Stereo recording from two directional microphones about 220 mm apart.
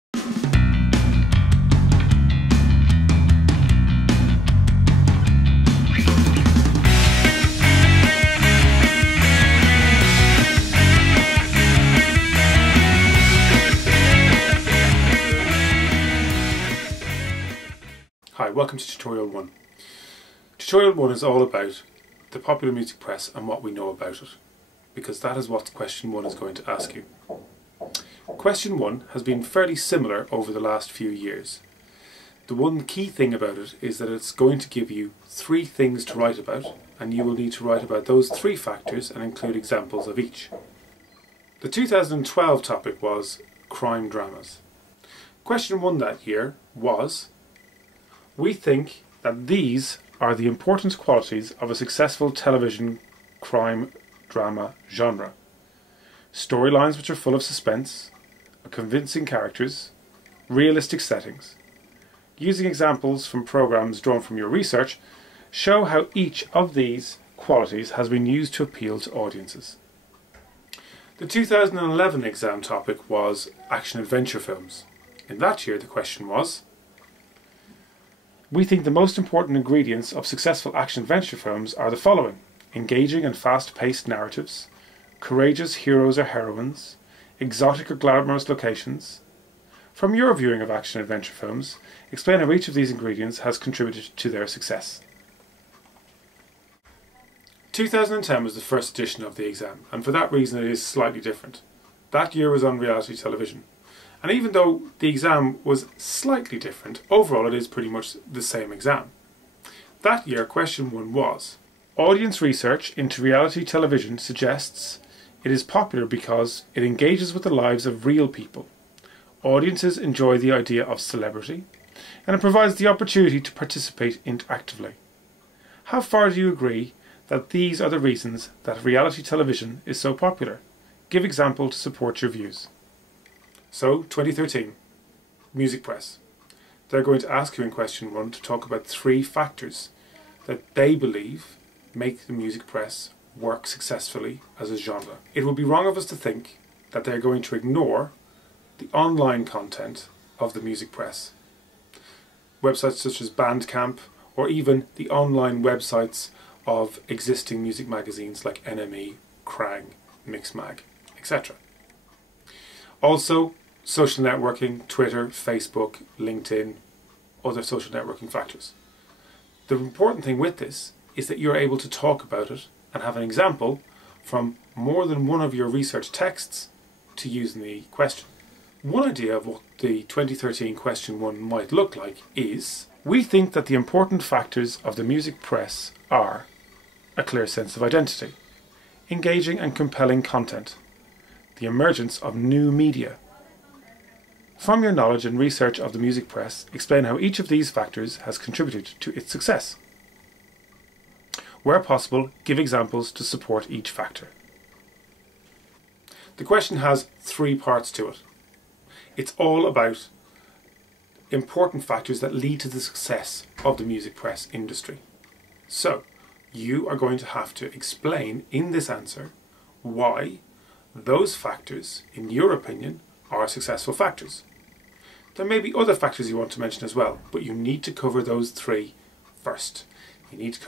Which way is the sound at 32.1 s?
Centre (ahead or behind).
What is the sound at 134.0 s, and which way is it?
Speech, centre (ahead or behind).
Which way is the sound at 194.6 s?
Centre (ahead or behind).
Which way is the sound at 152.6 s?
Centre (ahead or behind).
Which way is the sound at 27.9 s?
Centre (ahead or behind).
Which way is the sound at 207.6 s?
Centre (ahead or behind).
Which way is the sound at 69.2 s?
Centre (ahead or behind).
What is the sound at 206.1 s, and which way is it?
Speech, centre (ahead or behind).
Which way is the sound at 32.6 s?
Centre (ahead or behind).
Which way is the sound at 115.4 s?
Centre (ahead or behind).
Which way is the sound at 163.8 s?
Centre (ahead or behind).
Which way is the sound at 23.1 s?
Centre (ahead or behind).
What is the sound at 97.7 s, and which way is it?
Speech, centre (ahead or behind).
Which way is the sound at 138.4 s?
Centre (ahead or behind).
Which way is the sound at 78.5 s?
Centre (ahead or behind).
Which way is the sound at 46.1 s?
Centre (ahead or behind).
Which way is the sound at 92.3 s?
Centre (ahead or behind).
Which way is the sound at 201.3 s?
Centre (ahead or behind).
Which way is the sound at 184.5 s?
Centre (ahead or behind).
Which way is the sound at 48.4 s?
Centre (ahead or behind).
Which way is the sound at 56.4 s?
Centre (ahead or behind).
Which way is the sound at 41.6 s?
Centre (ahead or behind).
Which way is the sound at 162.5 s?
Centre (ahead or behind).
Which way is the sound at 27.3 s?
15° left (ahead or behind).